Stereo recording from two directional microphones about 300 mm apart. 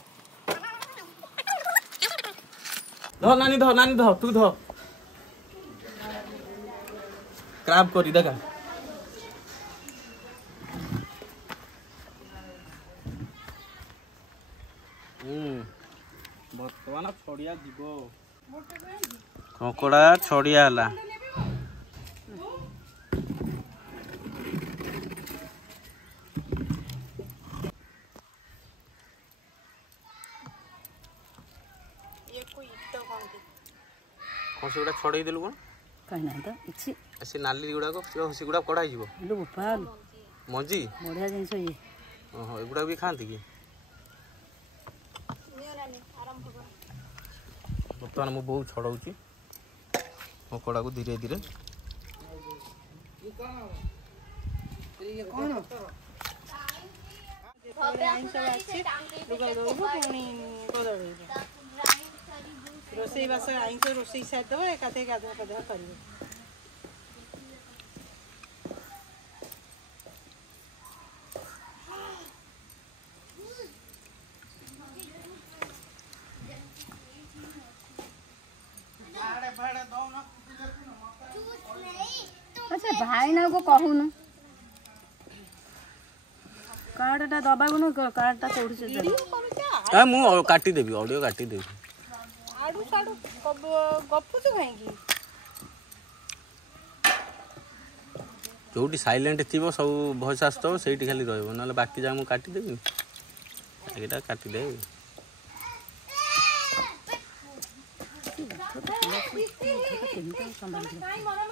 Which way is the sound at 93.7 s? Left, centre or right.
Centre.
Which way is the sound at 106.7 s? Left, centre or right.
Right.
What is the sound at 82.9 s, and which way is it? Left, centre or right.
A child's voice, centre.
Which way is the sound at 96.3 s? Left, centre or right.
Centre.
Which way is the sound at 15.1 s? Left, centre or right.
Centre.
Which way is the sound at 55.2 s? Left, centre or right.
Right.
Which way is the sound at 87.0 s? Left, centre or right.
Centre.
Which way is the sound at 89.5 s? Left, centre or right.
Right.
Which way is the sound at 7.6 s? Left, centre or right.
Centre.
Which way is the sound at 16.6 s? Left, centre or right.
Centre.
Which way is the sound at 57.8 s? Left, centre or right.
Right.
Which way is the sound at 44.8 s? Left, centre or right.
Right.